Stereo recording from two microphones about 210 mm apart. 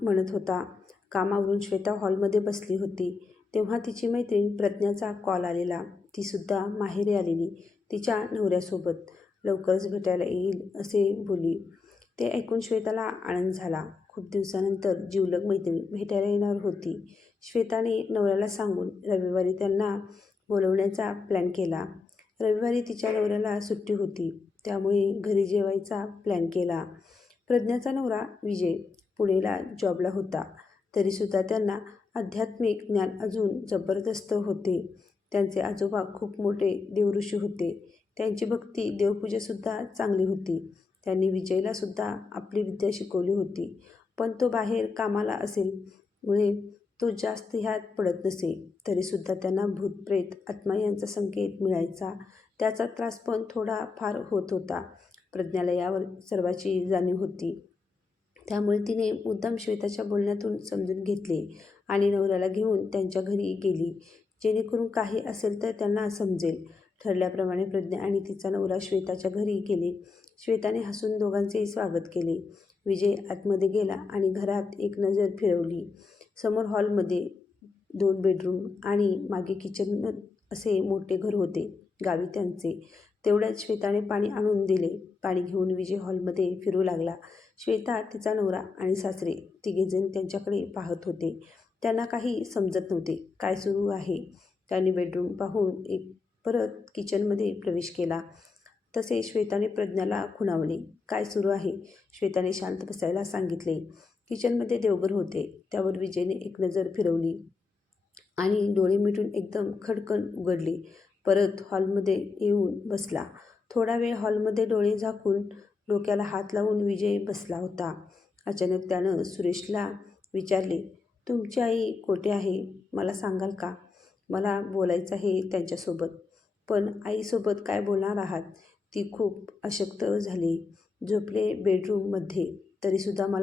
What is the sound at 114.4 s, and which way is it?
A woman's voice, centre (ahead or behind).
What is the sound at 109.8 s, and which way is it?
A woman's voice, 15° right (ahead or behind).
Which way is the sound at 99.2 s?
15° right (ahead or behind).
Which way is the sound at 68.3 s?
Centre (ahead or behind).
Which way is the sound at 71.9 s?
5° left (ahead or behind).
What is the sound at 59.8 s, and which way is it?
A woman's voice, 15° right (ahead or behind).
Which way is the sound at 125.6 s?
15° right (ahead or behind).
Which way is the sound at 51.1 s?
Centre (ahead or behind).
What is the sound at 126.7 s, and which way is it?
A woman's voice, centre (ahead or behind).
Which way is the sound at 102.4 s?
15° right (ahead or behind).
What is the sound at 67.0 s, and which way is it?
A woman's voice, centre (ahead or behind).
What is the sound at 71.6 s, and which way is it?
A woman's voice, 15° right (ahead or behind).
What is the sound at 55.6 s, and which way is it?
A woman's voice, centre (ahead or behind).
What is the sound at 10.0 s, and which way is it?
Speech, 10° right (ahead or behind).